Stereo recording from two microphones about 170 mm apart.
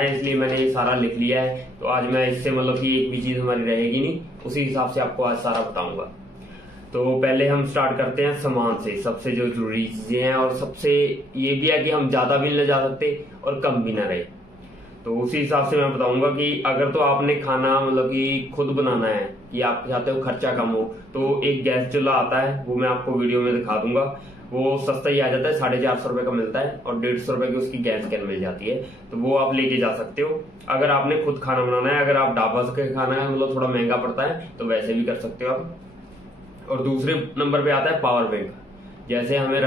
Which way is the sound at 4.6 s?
20° right (ahead or behind).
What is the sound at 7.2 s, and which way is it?
A man's voice, 10° right (ahead or behind).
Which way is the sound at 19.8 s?
15° right (ahead or behind).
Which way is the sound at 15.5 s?
10° right (ahead or behind).